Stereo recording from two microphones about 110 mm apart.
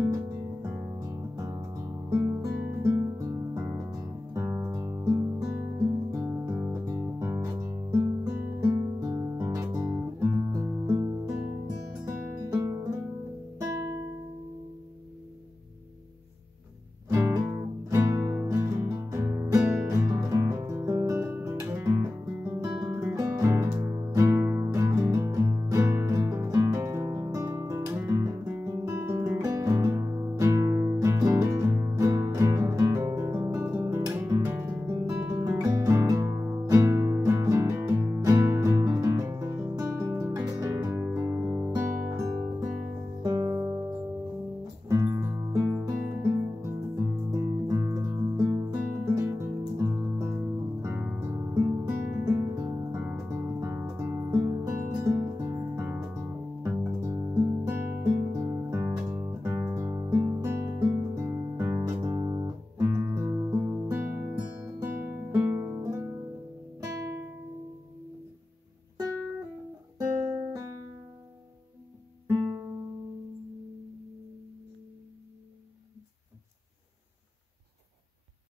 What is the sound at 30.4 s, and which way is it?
Music, 25° right (ahead or behind).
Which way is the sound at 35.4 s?
25° right (ahead or behind).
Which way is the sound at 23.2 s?
25° right (ahead or behind).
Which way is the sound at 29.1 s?
25° right (ahead or behind).